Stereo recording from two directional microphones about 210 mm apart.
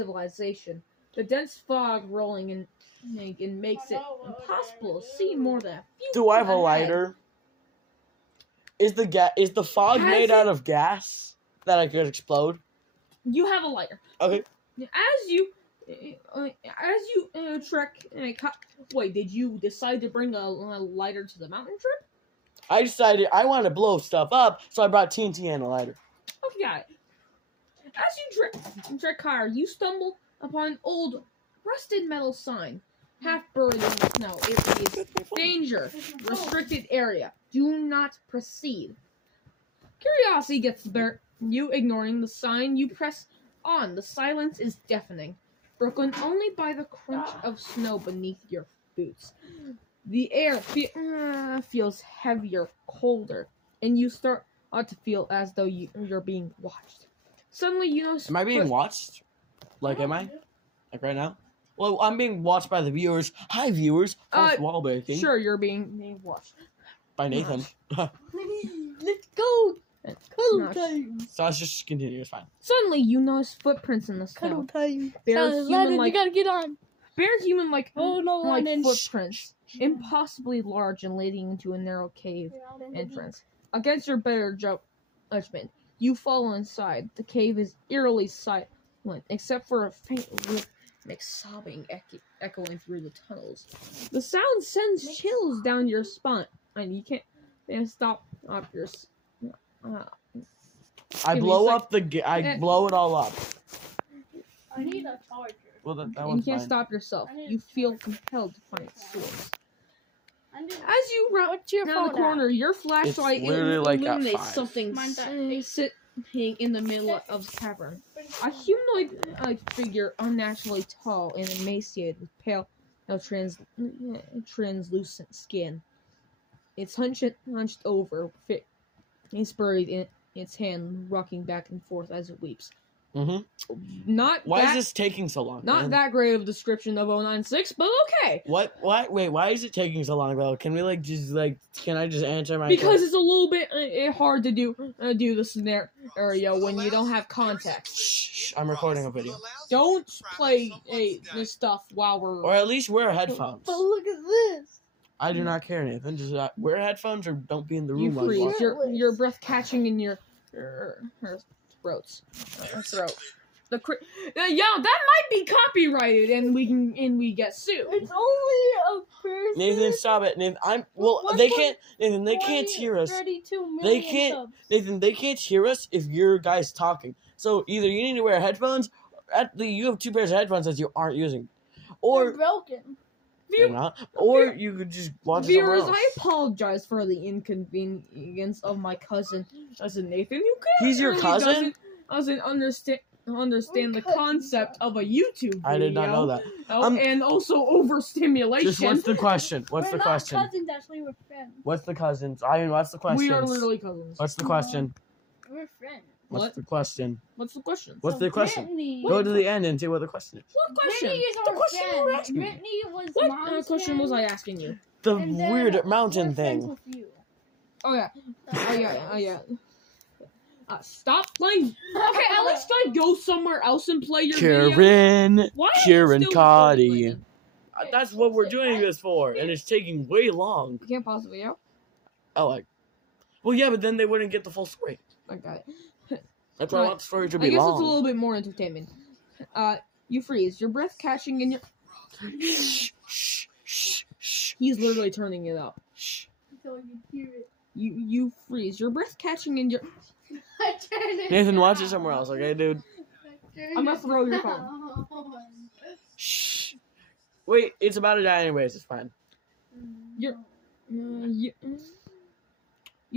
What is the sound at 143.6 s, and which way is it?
Speech, 40° left (ahead or behind).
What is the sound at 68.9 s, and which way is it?
Speech, 15° left (ahead or behind).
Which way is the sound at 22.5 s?
25° right (ahead or behind).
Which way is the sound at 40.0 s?
50° left (ahead or behind).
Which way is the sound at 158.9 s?
45° left (ahead or behind).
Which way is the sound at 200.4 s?
25° left (ahead or behind).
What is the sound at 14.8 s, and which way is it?
Speech, 50° left (ahead or behind).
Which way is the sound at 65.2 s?
50° left (ahead or behind).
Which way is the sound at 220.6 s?
50° left (ahead or behind).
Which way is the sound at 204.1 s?
15° left (ahead or behind).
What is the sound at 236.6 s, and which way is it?
Speech, 40° right (ahead or behind).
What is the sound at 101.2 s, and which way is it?
Speech, 15° right (ahead or behind).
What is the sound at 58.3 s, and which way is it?
Speech, 20° right (ahead or behind).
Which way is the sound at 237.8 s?
50° left (ahead or behind).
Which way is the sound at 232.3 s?
40° right (ahead or behind).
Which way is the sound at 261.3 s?
50° left (ahead or behind).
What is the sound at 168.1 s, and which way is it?
Speech, 20° left (ahead or behind).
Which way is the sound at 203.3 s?
45° left (ahead or behind).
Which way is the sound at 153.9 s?
20° left (ahead or behind).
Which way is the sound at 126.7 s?
50° left (ahead or behind).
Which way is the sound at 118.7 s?
60° left (ahead or behind).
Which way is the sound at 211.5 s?
20° left (ahead or behind).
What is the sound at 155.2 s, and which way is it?
Speech, 20° right (ahead or behind).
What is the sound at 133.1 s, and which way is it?
Speech, 25° right (ahead or behind).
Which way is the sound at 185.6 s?
45° left (ahead or behind).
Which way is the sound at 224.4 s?
55° right (ahead or behind).